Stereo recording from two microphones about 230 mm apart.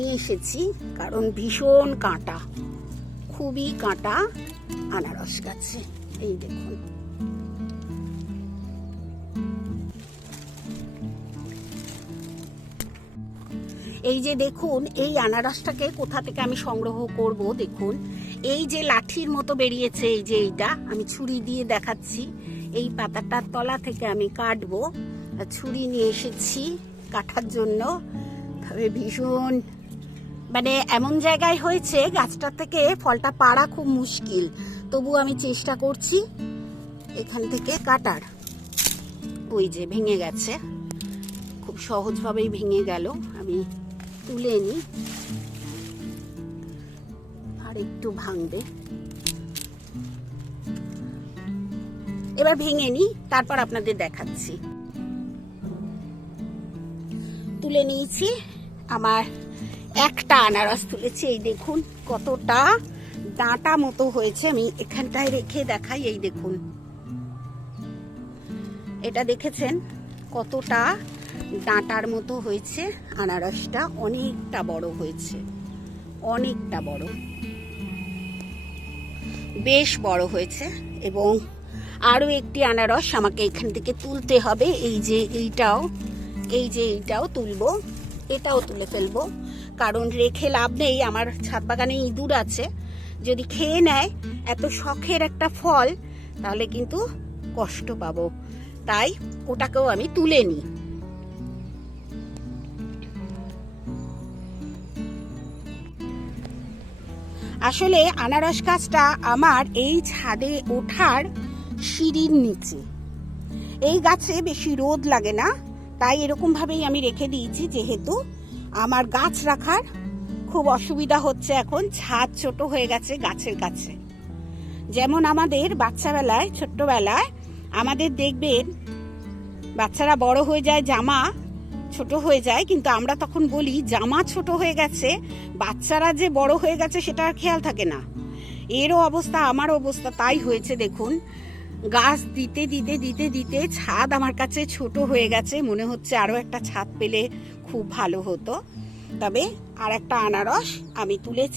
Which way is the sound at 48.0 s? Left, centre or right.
Centre.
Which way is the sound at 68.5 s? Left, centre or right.
Centre.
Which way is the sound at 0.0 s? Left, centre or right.
Centre.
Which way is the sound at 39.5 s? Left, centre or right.
Centre.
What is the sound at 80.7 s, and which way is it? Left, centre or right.
Speech, centre.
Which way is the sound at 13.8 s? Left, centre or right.
Centre.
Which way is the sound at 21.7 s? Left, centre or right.
Centre.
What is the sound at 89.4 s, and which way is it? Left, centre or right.
Speech, centre.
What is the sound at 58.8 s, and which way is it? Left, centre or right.
Speech, centre.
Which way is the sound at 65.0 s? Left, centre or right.
Centre.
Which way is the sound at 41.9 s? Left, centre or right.
Centre.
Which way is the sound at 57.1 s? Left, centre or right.
Centre.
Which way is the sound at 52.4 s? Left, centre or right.
Centre.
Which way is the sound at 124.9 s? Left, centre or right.
Centre.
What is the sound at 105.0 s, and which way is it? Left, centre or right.
Music, centre.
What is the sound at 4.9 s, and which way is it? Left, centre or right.
Speech, centre.